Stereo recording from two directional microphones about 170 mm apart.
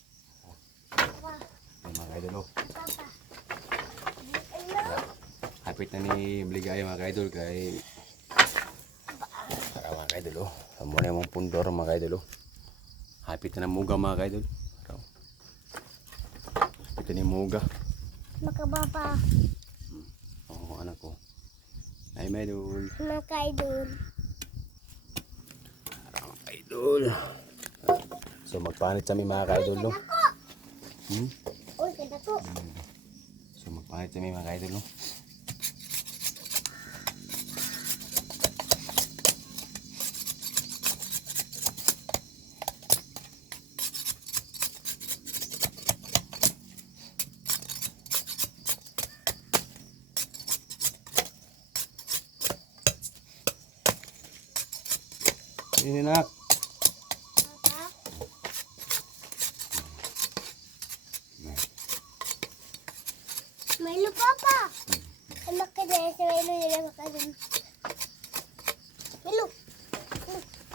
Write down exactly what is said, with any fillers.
Mga idol, oh. Hapit na ni Maligaya mga idol kay para mga idol, oh. Muna yung pundor mga idol, oh. Hapit na ng muga mga idol. Hapit na ni muga. Makababa. Oo, anak ko. Ay, mga idol. Mga idol. Mga idol. So magpanit kami mga idol, no? Hmm? Uy, ganda ko. So magpanit kami mga idol, no? Ini nak. Milo papa. Enak kerja saya Milo jadi makan. Milo.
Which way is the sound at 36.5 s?
15° right (ahead or behind).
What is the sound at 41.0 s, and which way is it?
Scissors, 15° right (ahead or behind).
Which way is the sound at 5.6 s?
Centre (ahead or behind).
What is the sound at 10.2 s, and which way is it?
Speech, 20° left (ahead or behind).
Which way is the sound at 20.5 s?
5° left (ahead or behind).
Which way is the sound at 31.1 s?
20° right (ahead or behind).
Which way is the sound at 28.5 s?
20° left (ahead or behind).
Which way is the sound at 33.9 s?
5° left (ahead or behind).